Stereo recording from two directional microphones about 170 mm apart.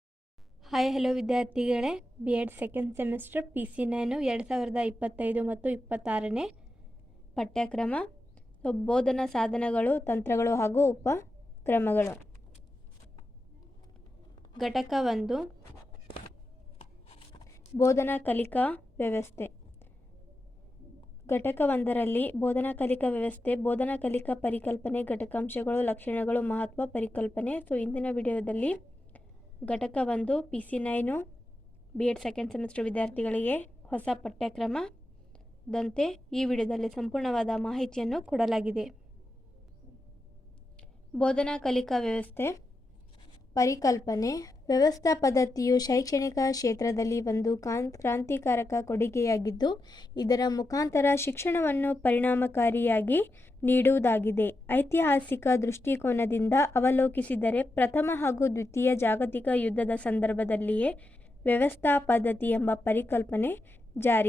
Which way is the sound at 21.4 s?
10° left (ahead or behind).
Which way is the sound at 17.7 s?
15° left (ahead or behind).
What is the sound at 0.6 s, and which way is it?
A woman's voice, centre (ahead or behind).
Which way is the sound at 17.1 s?
35° left (ahead or behind).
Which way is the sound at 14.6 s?
Centre (ahead or behind).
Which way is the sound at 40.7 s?
5° left (ahead or behind).